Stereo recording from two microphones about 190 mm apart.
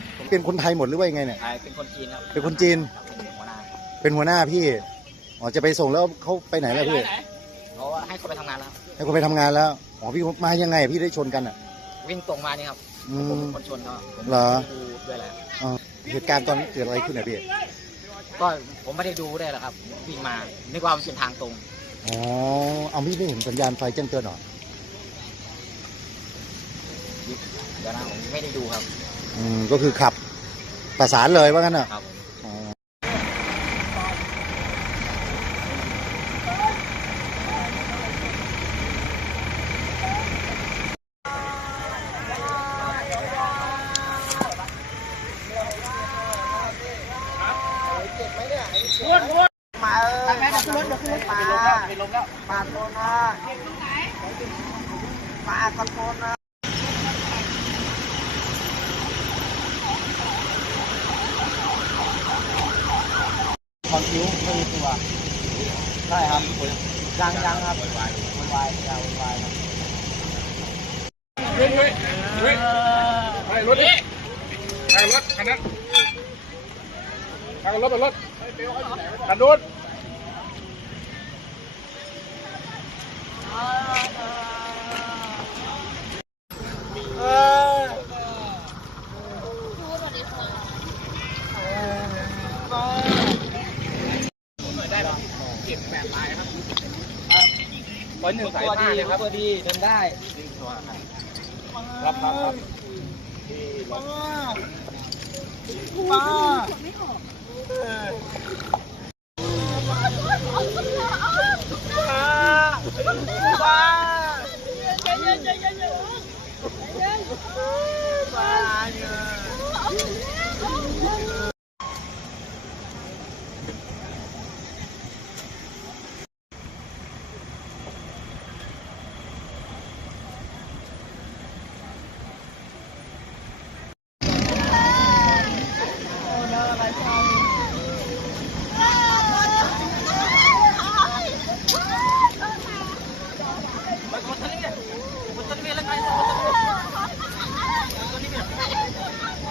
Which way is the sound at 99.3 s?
20° left (ahead or behind).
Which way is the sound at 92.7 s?
Centre (ahead or behind).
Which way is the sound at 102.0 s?
35° left (ahead or behind).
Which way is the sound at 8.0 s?
5° left (ahead or behind).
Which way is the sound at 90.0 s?
25° left (ahead or behind).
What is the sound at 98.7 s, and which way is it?
Speech, 40° left (ahead or behind).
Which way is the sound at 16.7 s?
15° right (ahead or behind).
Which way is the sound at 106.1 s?
5° left (ahead or behind).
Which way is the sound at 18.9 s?
5° left (ahead or behind).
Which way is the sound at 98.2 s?
40° left (ahead or behind).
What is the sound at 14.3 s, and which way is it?
Speech, 15° right (ahead or behind).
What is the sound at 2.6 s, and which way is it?
Speech, 15° right (ahead or behind).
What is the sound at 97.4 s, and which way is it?
Vehicle, 25° left (ahead or behind).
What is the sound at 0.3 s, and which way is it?
Speech, 10° right (ahead or behind).